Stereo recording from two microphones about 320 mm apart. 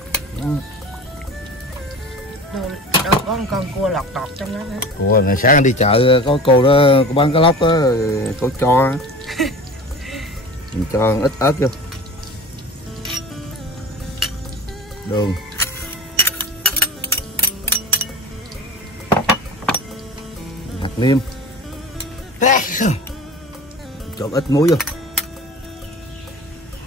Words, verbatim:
ừ. đâu, đâu có một con cua lọt tọt trong đó hết. Cua ngày sáng anh đi chợ có cô đó, cô bán cá lóc đó, cô cho mình cho ít ớt vô, đường, hạt nêm, cho ít muối vô.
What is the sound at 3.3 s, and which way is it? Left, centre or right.
Speech, centre.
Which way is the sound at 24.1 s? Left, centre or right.
Centre.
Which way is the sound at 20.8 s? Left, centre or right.
Centre.